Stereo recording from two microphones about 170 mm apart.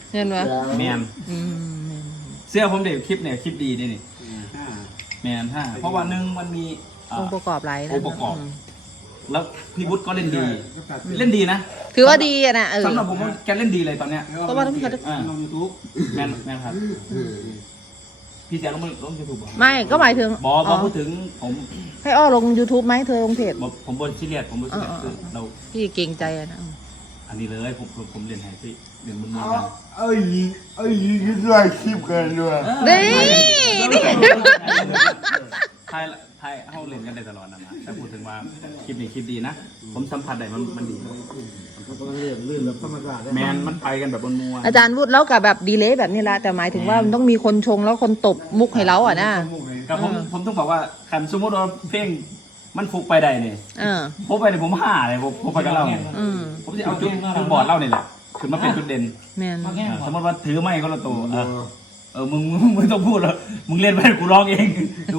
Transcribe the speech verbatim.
เห็นไหมแมนเสื้อผมเด็กคลิปเนี่ยคลิปดีดินี่แมนห้าเพราะว่าหนึ่งมันมีองค์ประกอบหลายองค์ประกอบแล้วพี่วุฒิก็เล่นดีเล่นดีนะคือว่าดีอะนะสำหรับผมแกเล่นดีเลยตอนเนี้ยเพราะว่าต้องมีการลงยูทูบแมนแมนครับพี่แจ๊คลงลงยูทูบไม่ก็หมายถึงบอกพอพูดถึงผมให้อ้อลง ยูทูบ ไหมเธอลงเพจผมบนซีเรียสผมบนซีเรียสคือเราพี่เก่งใจนะอันนี้เลยผมผมเรียนให้พี่เรียนมุนมุนกันเอ้ยเอ้ยยืดด้วยคลิปกันด้วยนี่นี่ไทยไทยเขาเรียนกันได้ตลอดนะนะแต่พูดถึงว่าคลิปนี้คลิปดีนะผมสัมผัสได้มันมันดีก็ต้องเรียนลื่นแบบธรรมชาติแมนมันไปกันแบบบนมัวอาจารย์วุฒิแล้วกับแบบดีเลย์แบบนี้ละแต่หมายถึงว่ามันต้องมีคนชงแล้วคนตบมุกให้เราอ่ะนะกับผมผมต้องบอกว่าขันสมมติว่าเพลงมันฟุกไปได้เนี่ยฟุกไปเนี่ยผมห่าเลยผมผมไปกับเราผมจะเอาจุดจุดบอดเล่าเนี่ยแหละคือมันเป็นจุดเด่นสมมติว่าถือไม้ก็ละตัวเออมึงมึงต้องพูดแล้วมึงเล่นไปกูร้องเอง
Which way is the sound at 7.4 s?
10° left (ahead or behind).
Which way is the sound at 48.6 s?
Centre (ahead or behind).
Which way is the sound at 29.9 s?
15° left (ahead or behind).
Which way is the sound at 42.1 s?
30° left (ahead or behind).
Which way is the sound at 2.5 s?
Centre (ahead or behind).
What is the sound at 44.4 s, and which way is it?
Speech, 25° left (ahead or behind).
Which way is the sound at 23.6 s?
5° left (ahead or behind).